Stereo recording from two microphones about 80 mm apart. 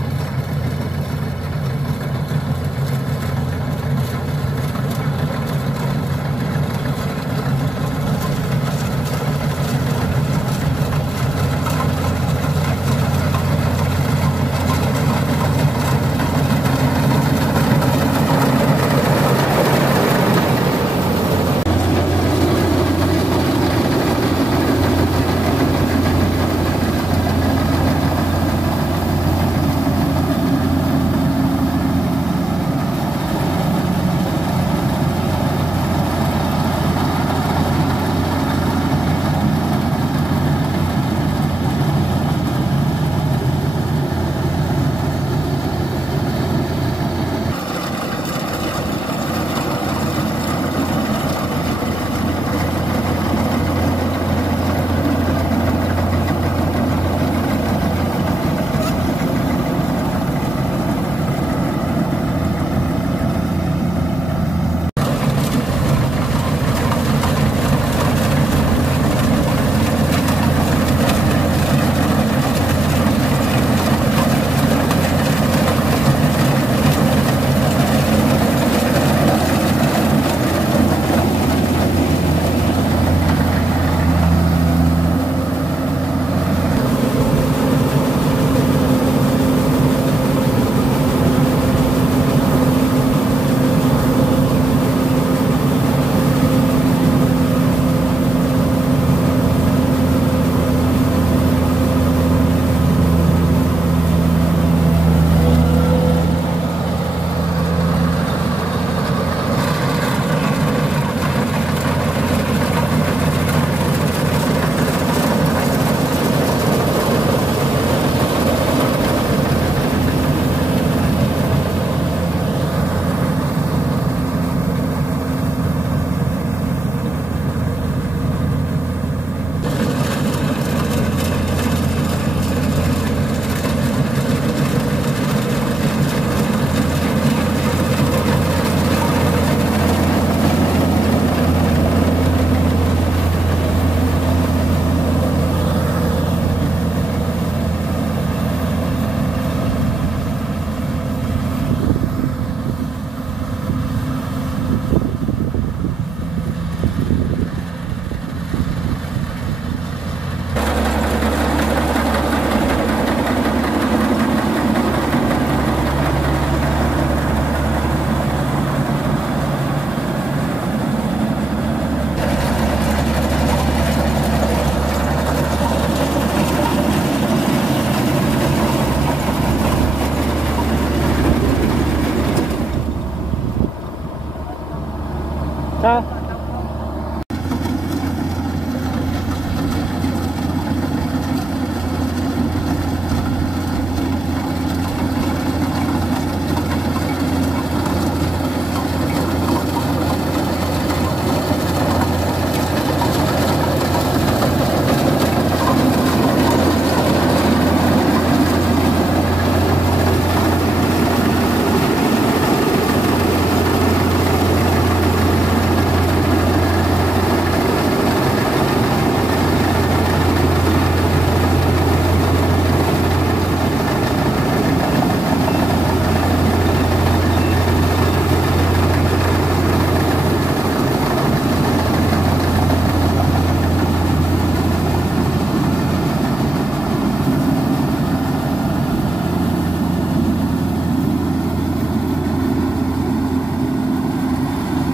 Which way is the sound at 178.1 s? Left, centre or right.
Centre.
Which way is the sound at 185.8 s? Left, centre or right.
Centre.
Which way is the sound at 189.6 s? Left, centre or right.
Centre.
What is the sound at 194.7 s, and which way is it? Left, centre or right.
Vehicle, centre.